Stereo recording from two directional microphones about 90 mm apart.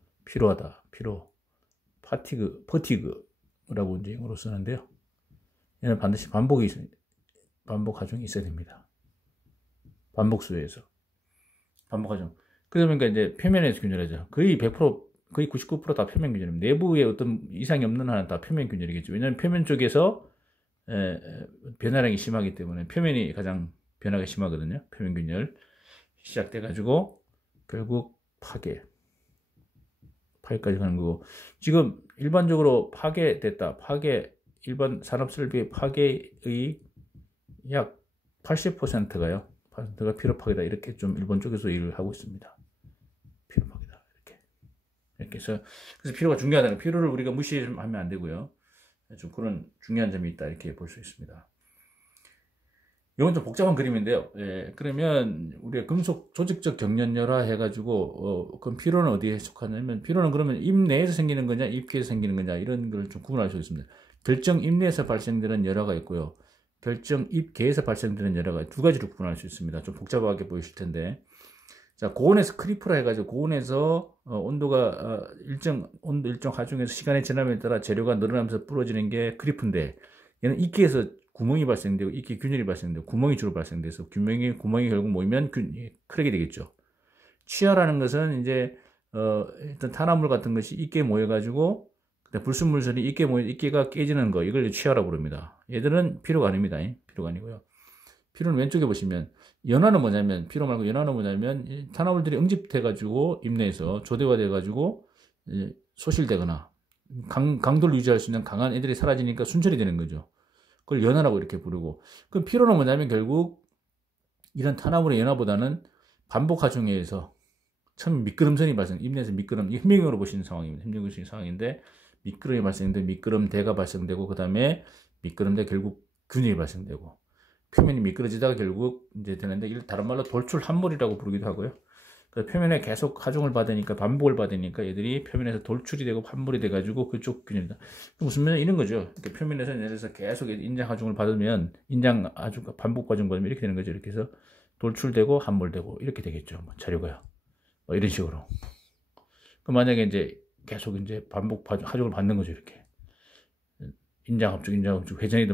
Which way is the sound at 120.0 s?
25° right (ahead or behind).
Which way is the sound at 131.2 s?
30° left (ahead or behind).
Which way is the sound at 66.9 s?
40° right (ahead or behind).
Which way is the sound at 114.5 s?
50° right (ahead or behind).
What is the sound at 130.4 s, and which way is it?
Speech, 20° right (ahead or behind).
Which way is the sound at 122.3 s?
30° right (ahead or behind).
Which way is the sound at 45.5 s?
5° left (ahead or behind).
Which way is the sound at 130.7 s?
Centre (ahead or behind).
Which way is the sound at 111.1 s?
45° right (ahead or behind).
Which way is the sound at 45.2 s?
25° left (ahead or behind).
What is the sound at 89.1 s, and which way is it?
Speech, 30° right (ahead or behind).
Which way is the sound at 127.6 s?
45° right (ahead or behind).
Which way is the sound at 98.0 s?
50° right (ahead or behind).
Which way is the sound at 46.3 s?
15° right (ahead or behind).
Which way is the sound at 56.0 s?
60° right (ahead or behind).